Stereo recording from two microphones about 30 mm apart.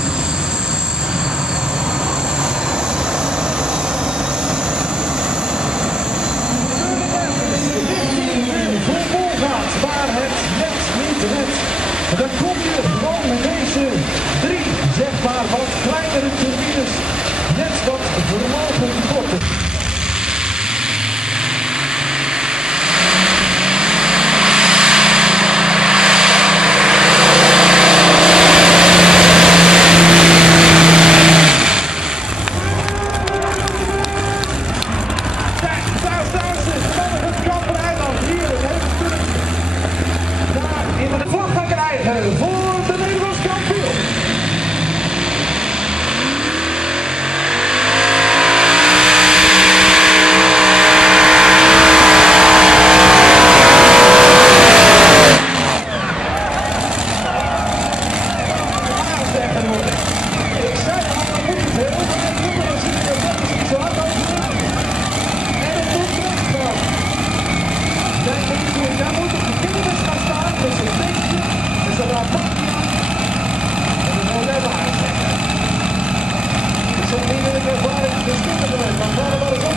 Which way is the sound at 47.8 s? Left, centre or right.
Right.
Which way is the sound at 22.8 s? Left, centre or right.
Right.